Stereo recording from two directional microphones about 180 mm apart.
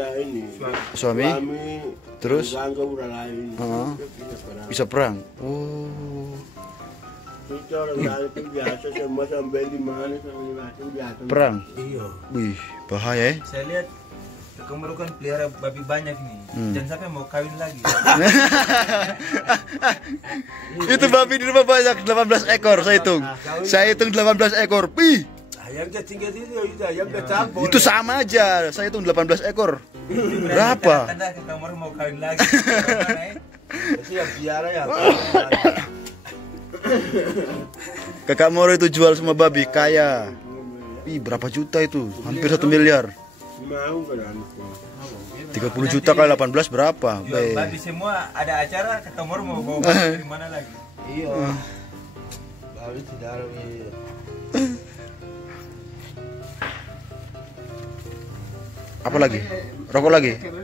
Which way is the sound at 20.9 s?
10° right (ahead or behind).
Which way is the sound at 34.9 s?
35° right (ahead or behind).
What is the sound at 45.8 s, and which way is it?
Speech, 10° right (ahead or behind).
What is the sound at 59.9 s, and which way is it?
Speech, 10° right (ahead or behind).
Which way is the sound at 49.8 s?
10° right (ahead or behind).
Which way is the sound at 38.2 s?
15° right (ahead or behind).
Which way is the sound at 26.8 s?
15° right (ahead or behind).